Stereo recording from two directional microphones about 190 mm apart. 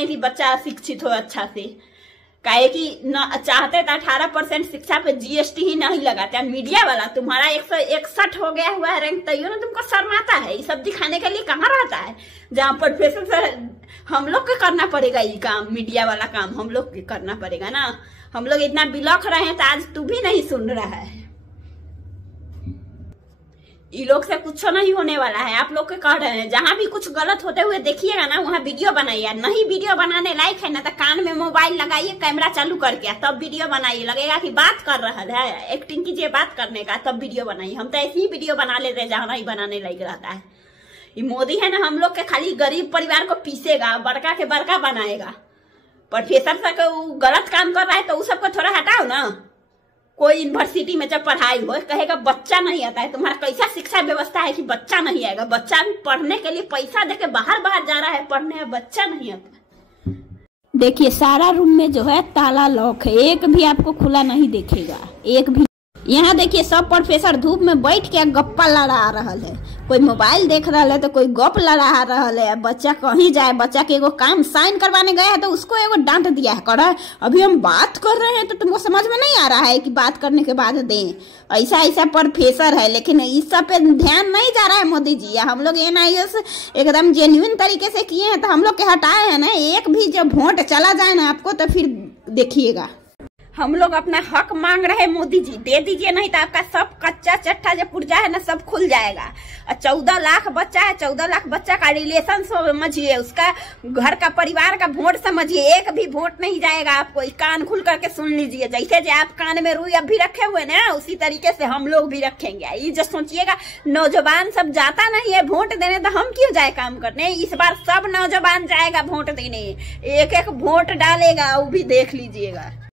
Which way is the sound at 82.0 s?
20° left (ahead or behind).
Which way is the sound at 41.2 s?
Centre (ahead or behind).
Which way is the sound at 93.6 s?
5° right (ahead or behind).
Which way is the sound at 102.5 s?
5° right (ahead or behind).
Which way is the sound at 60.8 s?
30° left (ahead or behind).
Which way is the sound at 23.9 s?
Centre (ahead or behind).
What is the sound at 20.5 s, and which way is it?
A woman's voice, 5° right (ahead or behind).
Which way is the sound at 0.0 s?
5° right (ahead or behind).